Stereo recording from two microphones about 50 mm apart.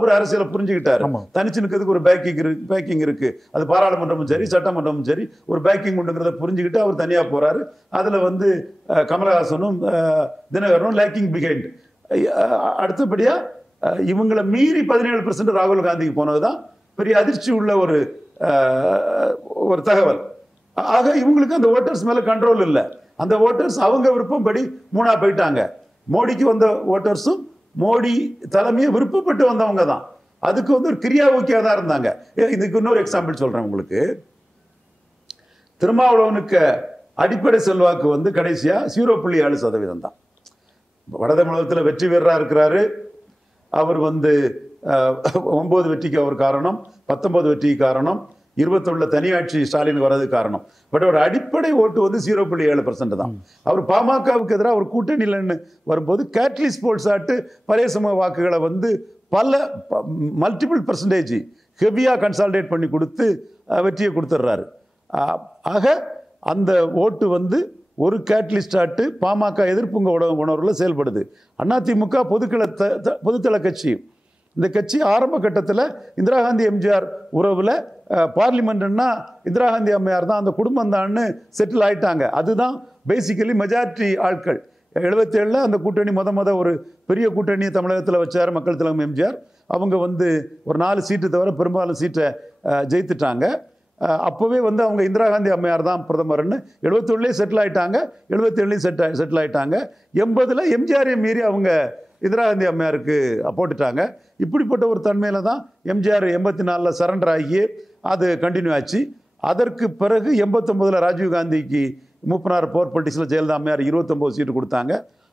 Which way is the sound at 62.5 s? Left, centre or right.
Centre.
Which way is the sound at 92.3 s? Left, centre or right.
Centre.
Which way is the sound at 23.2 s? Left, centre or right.
Centre.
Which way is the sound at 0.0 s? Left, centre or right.
Centre.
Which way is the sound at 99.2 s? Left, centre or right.
Right.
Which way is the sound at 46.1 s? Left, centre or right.
Centre.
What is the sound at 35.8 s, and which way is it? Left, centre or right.
Speech, centre.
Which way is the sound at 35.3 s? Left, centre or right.
Centre.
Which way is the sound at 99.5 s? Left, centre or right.
Centre.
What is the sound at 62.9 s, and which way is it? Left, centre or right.
A man's voice, centre.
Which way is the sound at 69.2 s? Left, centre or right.
Centre.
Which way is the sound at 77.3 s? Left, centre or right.
Centre.